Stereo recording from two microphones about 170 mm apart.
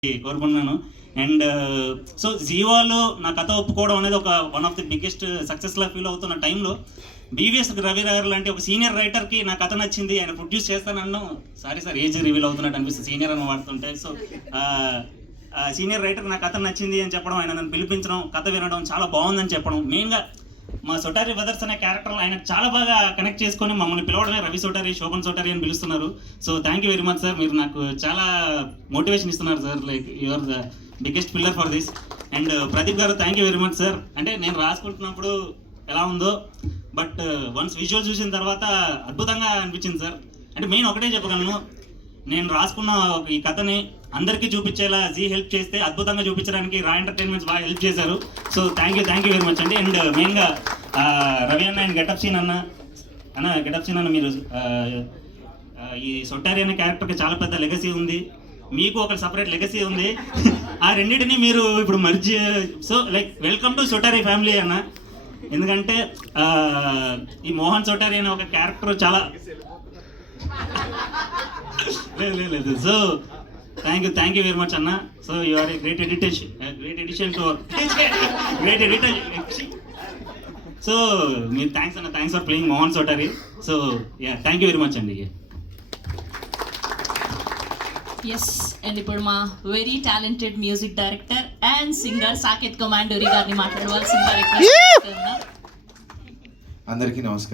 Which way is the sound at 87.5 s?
30° left (ahead or behind).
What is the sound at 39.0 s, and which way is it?
Speech, 35° right (ahead or behind).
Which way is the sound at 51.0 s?
40° right (ahead or behind).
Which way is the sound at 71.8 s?
35° right (ahead or behind).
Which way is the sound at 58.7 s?
35° right (ahead or behind).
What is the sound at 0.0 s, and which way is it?
A man's voice, 35° right (ahead or behind).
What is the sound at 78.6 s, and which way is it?
Speech, 40° right (ahead or behind).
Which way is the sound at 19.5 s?
30° right (ahead or behind).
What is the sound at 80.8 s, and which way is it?
Speech, 35° right (ahead or behind).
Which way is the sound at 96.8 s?
35° right (ahead or behind).